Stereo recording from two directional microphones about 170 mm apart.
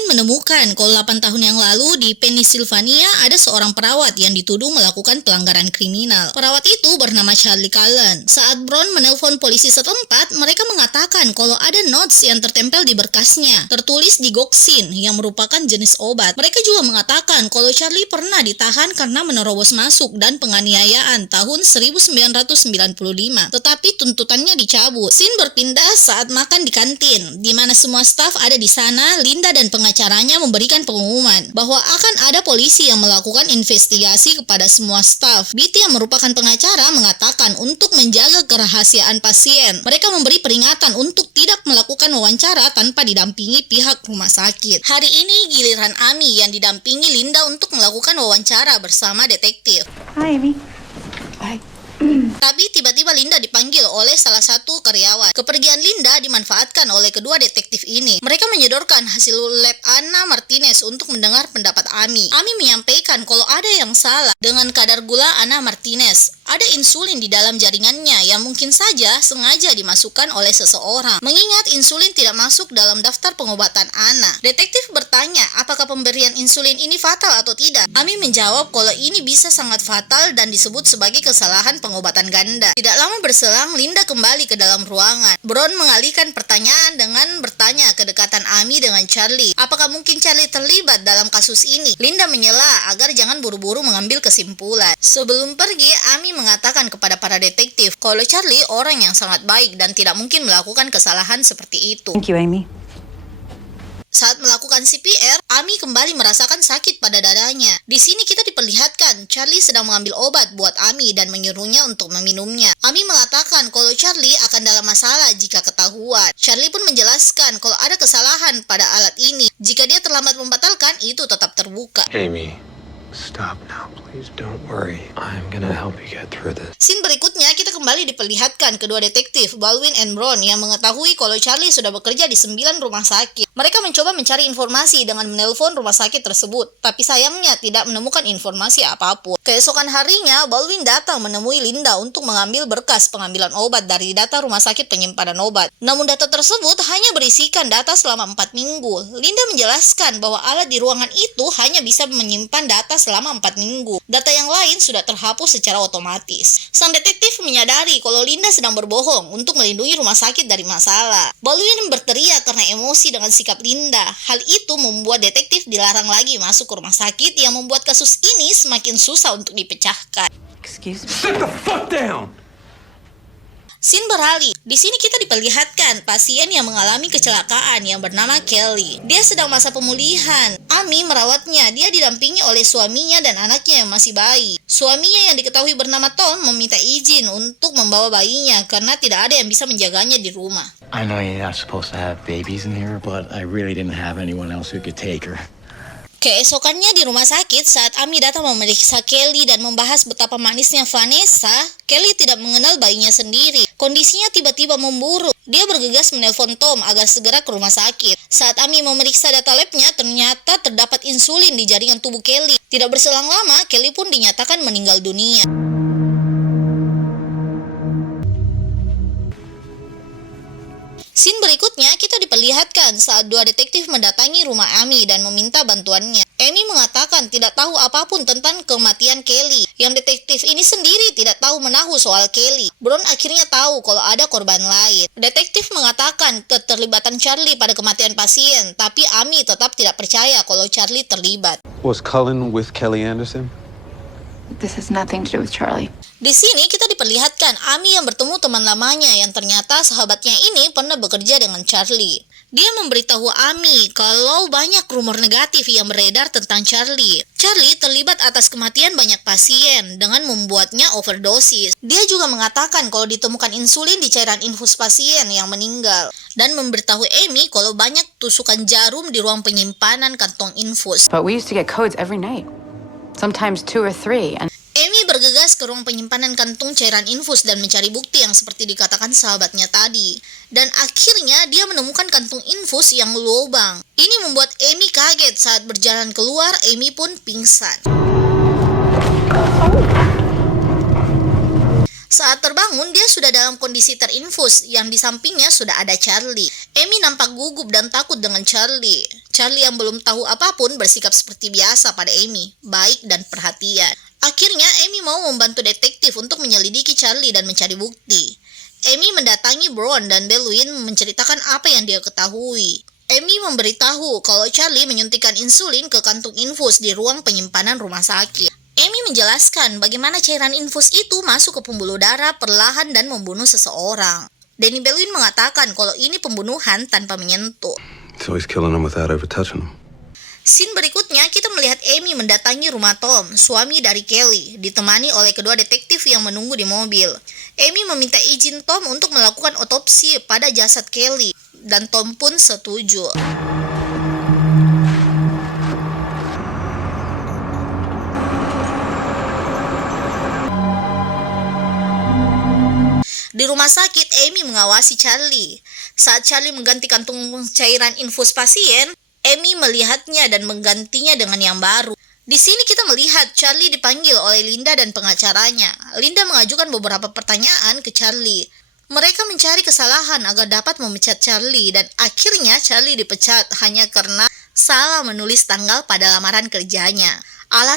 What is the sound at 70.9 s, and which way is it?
Speech, 25° right (ahead or behind).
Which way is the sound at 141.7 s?
15° right (ahead or behind).